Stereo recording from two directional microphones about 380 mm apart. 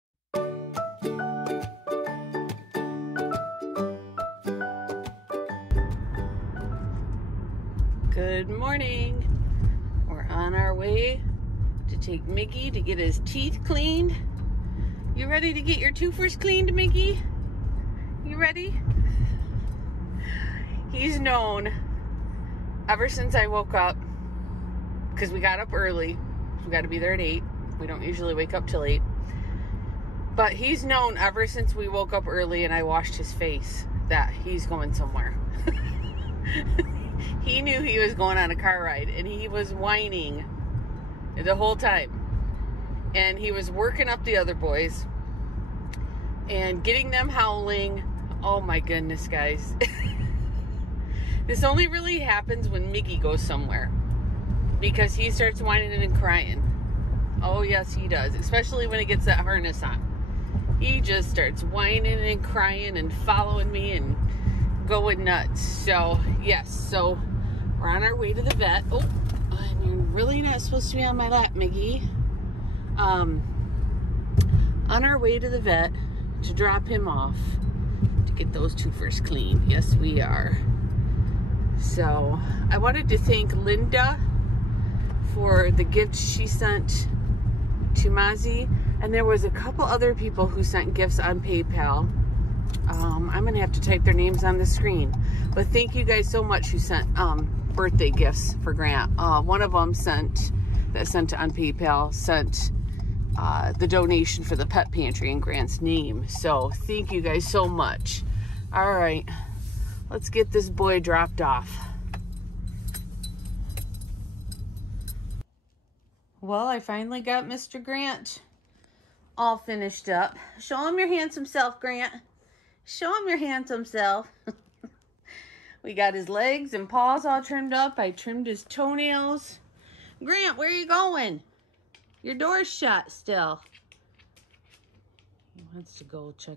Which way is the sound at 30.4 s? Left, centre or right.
Centre.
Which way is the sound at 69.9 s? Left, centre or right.
Centre.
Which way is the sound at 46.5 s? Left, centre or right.
Centre.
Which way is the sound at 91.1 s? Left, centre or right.
Centre.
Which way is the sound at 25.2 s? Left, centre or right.
Centre.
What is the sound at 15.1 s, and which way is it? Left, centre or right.
Speech, centre.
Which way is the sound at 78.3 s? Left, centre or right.
Centre.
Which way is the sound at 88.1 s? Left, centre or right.
Centre.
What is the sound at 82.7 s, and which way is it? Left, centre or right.
Speech, centre.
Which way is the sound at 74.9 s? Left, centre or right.
Centre.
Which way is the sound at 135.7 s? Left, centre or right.
Centre.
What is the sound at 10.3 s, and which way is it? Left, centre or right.
Speech, centre.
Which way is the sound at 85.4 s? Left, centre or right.
Centre.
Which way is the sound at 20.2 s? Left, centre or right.
Centre.